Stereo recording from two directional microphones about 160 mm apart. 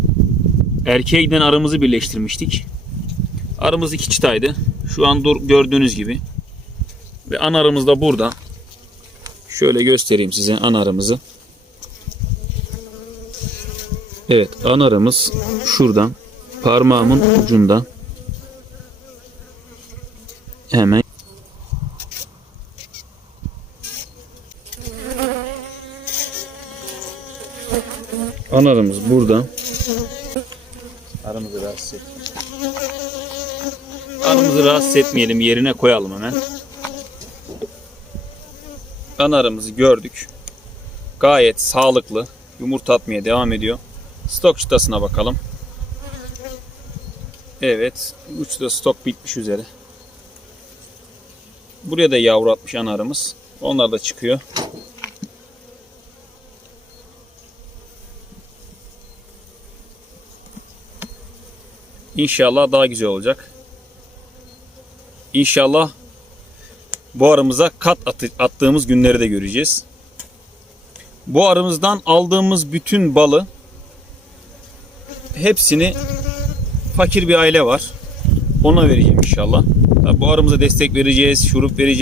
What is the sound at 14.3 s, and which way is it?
Speech, 35° right (ahead or behind).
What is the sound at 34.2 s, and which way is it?
Insect, centre (ahead or behind).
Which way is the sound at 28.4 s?
50° right (ahead or behind).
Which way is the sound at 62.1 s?
10° right (ahead or behind).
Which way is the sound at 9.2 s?
20° right (ahead or behind).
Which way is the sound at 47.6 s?
Centre (ahead or behind).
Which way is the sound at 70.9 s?
10° right (ahead or behind).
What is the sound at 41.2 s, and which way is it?
Speech, centre (ahead or behind).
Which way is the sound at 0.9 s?
Centre (ahead or behind).